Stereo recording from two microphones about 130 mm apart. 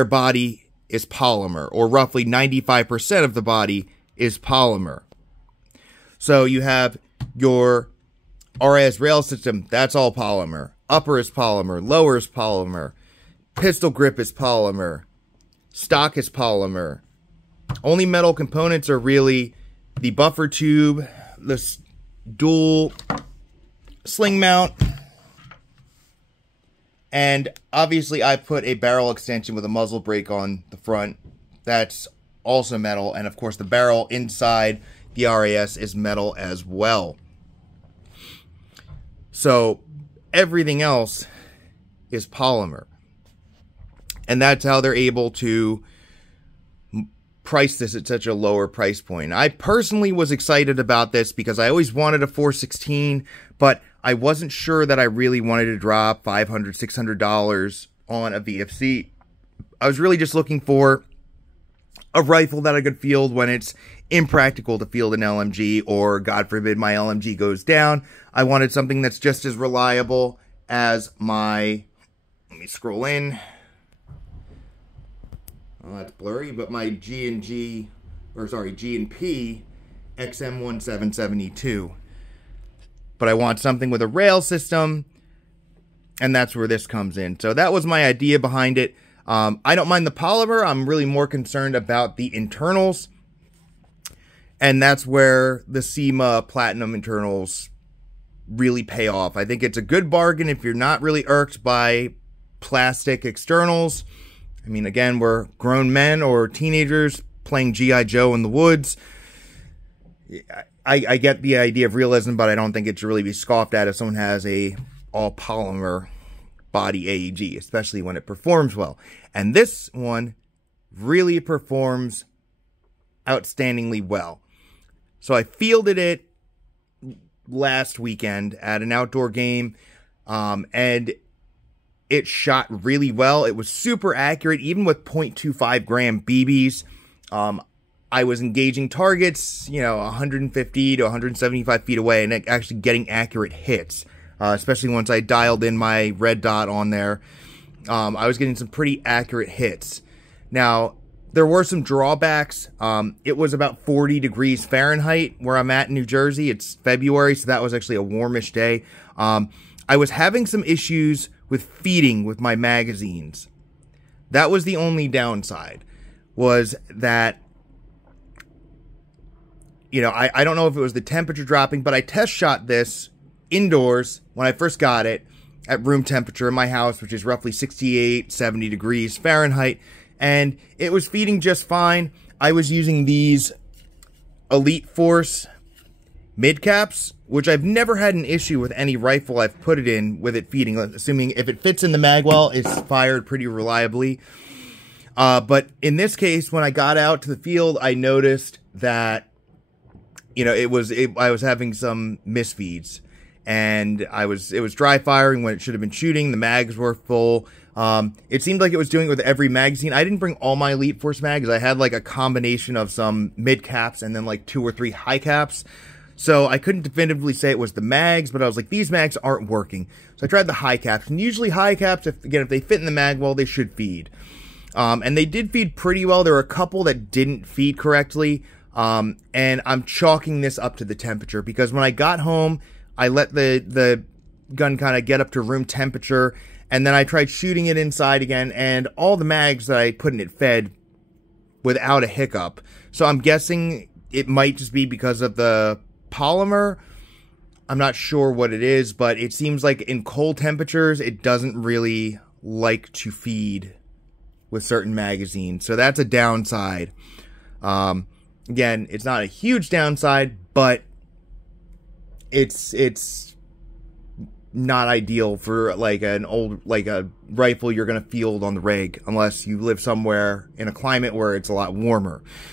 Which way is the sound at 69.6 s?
15° left (ahead or behind).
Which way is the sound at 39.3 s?
15° right (ahead or behind).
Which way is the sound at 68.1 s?
20° left (ahead or behind).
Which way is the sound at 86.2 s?
5° right (ahead or behind).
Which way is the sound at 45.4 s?
5° right (ahead or behind).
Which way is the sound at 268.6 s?
15° right (ahead or behind).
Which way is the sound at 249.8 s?
5° right (ahead or behind).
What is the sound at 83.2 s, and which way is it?
Speech, centre (ahead or behind).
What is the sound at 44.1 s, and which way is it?
Speech, 5° right (ahead or behind).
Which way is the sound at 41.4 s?
10° right (ahead or behind).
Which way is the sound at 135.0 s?
25° right (ahead or behind).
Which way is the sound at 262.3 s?
30° right (ahead or behind).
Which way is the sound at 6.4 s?
Centre (ahead or behind).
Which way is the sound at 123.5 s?
5° right (ahead or behind).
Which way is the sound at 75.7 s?
Centre (ahead or behind).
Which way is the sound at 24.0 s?
Centre (ahead or behind).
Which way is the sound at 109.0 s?
10° right (ahead or behind).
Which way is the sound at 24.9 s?
30° right (ahead or behind).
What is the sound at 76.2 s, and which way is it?
Speech, 5° right (ahead or behind).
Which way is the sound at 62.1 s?
20° left (ahead or behind).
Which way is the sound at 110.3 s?
25° right (ahead or behind).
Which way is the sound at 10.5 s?
20° right (ahead or behind).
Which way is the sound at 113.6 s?
15° right (ahead or behind).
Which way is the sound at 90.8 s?
10° right (ahead or behind).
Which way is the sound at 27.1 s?
5° left (ahead or behind).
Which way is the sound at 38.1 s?
Centre (ahead or behind).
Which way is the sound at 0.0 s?
5° right (ahead or behind).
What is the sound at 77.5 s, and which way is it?
Speech, centre (ahead or behind).